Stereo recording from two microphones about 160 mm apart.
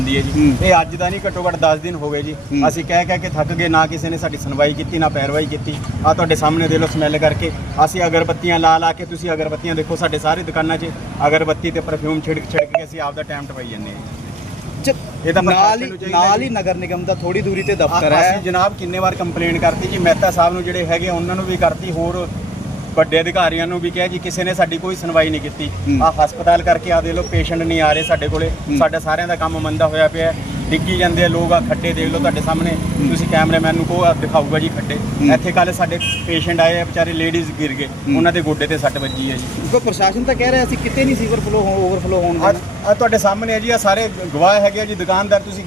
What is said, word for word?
ਇਹ ਅੱਜ ਦਾ ਨਹੀਂ, ਘੱਟੋ ਘੱਟ ਦਸ ਦਿਨ ਹੋ ਗਏ ਜੀ। ਅਸੀਂ ਕਹਿ ਕਹਿ ਕੇ ਥੱਕ ਗਏ, ਨਾ ਕਿਸੇ ਨੇ ਸਾਡੀ ਸੁਣਵਾਈ ਕੀਤੀ, ਨਾ ਪੈਰਵਾਈ ਕੀਤੀ। ਆ ਤੁਹਾਡੇ ਸਾਹਮਣੇ ਦੇ ਲੋ ਸਮੈਲ ਕਰਕੇ ਅਸੀਂ ਅਗਰਬੱਤੀਆਂ ਲਾ ਲਾ ਕੇ, ਤੁਸੀਂ ਅਗਰਬੱਤੀਆਂ ਦੇਖੋ ਸਾਡੇ ਸਾਰੇ ਦੁਕਾਨਾਂ 'ਚ ਅਗਰਬੱਤੀ ਤੇ ਪਰਫਿਊਮ ਛਿੜਕ ਛਿੜਕ ਕੇ ਅਸੀਂ ਆਪਦਾ ਟਾਈਮ ਟਪਾਈ ਜਾਂਦੇ ਹਾਂ। ਇਹ ਤਾਂ ਨਾਲ ਹੀ ਨਾਲ ਹੀ ਨਗਰ ਨਿਗਮ ਦਾ ਥੋੜੀ ਦੂਰੀ ਤੇ ਦਫ਼ਤਰ ਹੈ। ਅਸੀਂ ਜਨਾਬ ਕਿੰਨੇ ਵਾਰ ਕੰਪਲੇਂਟ ਕਰਤੀ ਜੀ, ਮਹਿਤਾ ਸਾਹਿਬ ਨੂੰ ਜਿਹੜੇ ਹੈਗੇ ਉਹਨਾਂ ਨੂੰ ਵੀ ਕਰਤੀ, ਹੋਰ ਵੱਡੇ ਅਧਿਕਾਰੀਆਂ ਨੂੰ ਵੀ ਕਿਹਾ ਜੀ, ਕਿਸੇ ਨੇ ਸਾਡੀ ਕੋਈ ਸੁਣਵਾਈ ਨਹੀਂ ਕੀਤੀ। ਆ ਹਸਪਤਾਲ ਕਰਕੇ ਆ ਦੇ ਲੋ ਪੇਸ਼ੈਂਟ ਨਹੀਂ ਆ ਰਹੇ ਸਾਡੇ ਕੋਲੇ, ਸਾਡਾ ਸਾਰਿਆਂ ਦਾ ਕੰਮ ਮੰਦਾ ਹੋਇਆ ਪਿਆ, ਡਿੱਗੀ ਜਾਂਦੇ ਆ ਲੋਕ। ਆ ਖੱਡੇ ਦੇਖ ਲਓ ਤੁਹਾਡੇ ਸਾਹਮਣੇ, ਤੁਸੀਂ ਕੈਮਰਾਮੈਨ ਨੂੰ ਕਹੋ ਦਿਖਾਊਗਾ ਜੀ ਖੱਡੇ। ਇੱਥੇ ਕੱਲ ਸਾਡੇ ਪੇਸ਼ੈਂਟ ਆਏ ਆ, ਵਿਚਾਰੇ ਲੇਡੀਜ਼ ਗਿਰ ਗਏ, ਉਹਨਾਂ ਦੇ ਗੋਡੇ ਤੇ ਸੱਟ ਵੱਜੀ ਹੈ ਜੀ। ਕੋਈ ਪ੍ਰਸ਼ਾਸਨ ਤਾਂ ਕਹਿ ਰਿਹਾ ਅਸੀਂ ਕਿਤੇ ਨਹੀਂ ਸੀਵਰ ਫਲੋ ਓਵਰਫਲੋ ਹੋਣ। ਆ ਤੁਹਾਡੇ ਸਾਹਮਣੇ ਹੈ ਜੀ, ਆ ਸਾਰੇ ਗਵਾਹ ਹੈਗੇ ਆ ਜੀ, ਦੁਕਾਨਦਾਰ ਤੁਸੀਂ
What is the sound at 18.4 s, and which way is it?
Speech, 20° left (ahead or behind).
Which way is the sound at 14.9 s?
85° left.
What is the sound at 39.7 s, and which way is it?
Speech, 90° left.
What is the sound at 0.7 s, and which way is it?
Speech, 20° left (ahead or behind).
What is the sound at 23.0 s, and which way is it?
Speech, 10° left (ahead or behind).